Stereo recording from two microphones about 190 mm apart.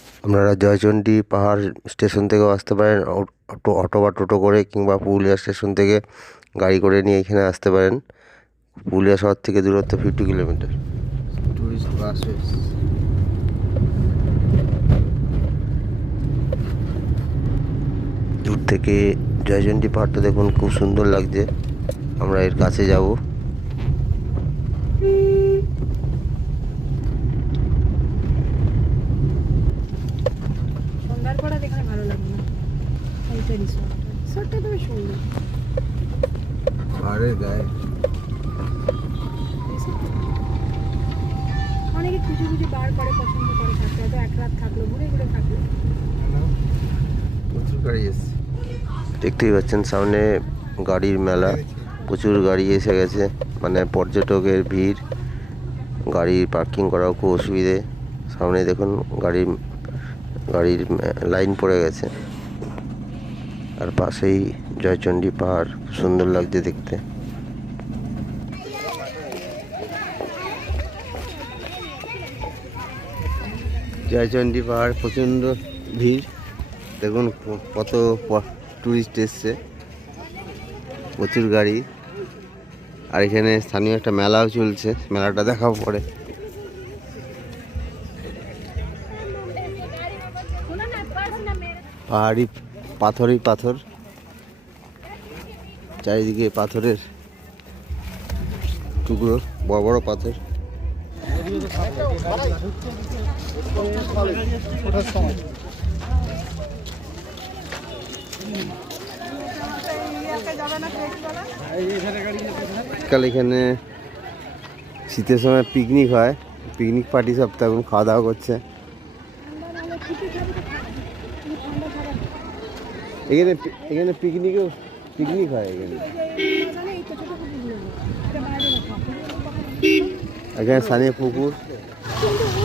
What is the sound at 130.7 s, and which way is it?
Speech, 15° right (ahead or behind).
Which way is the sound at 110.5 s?
15° right (ahead or behind).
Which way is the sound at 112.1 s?
50° right (ahead or behind).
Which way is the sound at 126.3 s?
10° right (ahead or behind).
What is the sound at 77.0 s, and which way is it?
Speech, 15° right (ahead or behind).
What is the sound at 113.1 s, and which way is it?
Speech, 5° right (ahead or behind).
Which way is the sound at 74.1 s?
10° right (ahead or behind).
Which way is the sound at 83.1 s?
5° right (ahead or behind).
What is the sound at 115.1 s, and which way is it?
Speech, 15° right (ahead or behind).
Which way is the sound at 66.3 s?
Centre (ahead or behind).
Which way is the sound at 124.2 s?
40° right (ahead or behind).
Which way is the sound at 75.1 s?
30° right (ahead or behind).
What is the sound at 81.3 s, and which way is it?
Speech, 15° right (ahead or behind).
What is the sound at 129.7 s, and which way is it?
Speech, 40° right (ahead or behind).